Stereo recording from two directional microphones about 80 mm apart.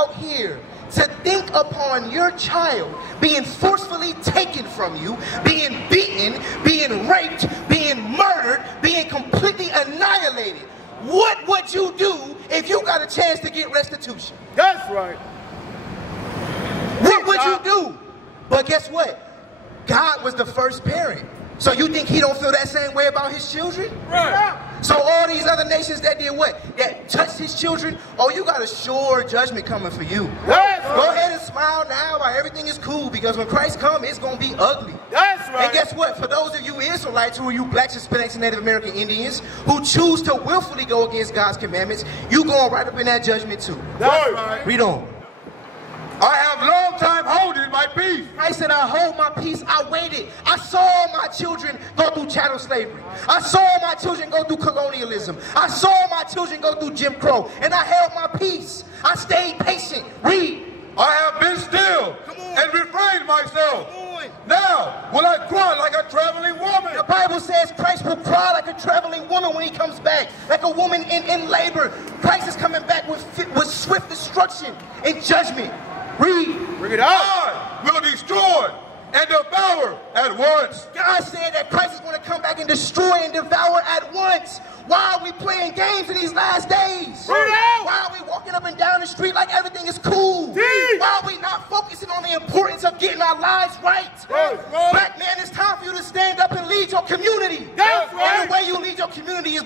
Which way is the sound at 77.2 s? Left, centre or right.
Right.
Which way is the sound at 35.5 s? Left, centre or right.
Right.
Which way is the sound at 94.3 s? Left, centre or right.
Centre.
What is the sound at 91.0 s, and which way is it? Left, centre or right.
A man's voice, right.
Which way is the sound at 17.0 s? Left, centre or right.
Right.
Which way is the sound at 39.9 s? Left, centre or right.
Right.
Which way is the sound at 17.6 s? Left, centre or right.
Right.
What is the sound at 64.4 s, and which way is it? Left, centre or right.
A man's voice, right.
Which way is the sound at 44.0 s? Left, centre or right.
Centre.